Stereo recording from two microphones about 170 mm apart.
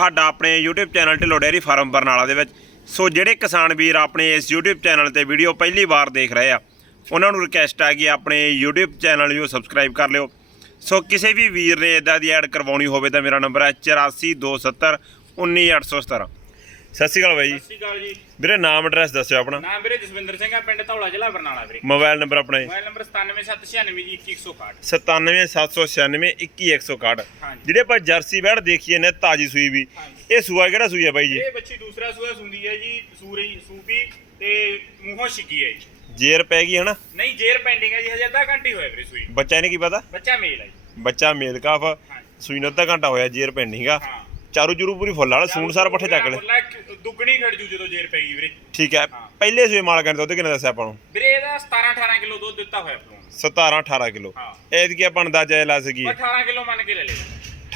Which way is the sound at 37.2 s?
65° left (ahead or behind).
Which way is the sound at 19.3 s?
Centre (ahead or behind).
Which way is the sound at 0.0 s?
Centre (ahead or behind).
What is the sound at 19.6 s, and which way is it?
A man's voice, 45° left (ahead or behind).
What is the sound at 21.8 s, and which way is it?
A man's voice, centre (ahead or behind).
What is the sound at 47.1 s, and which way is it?
A man's voice, 50° left (ahead or behind).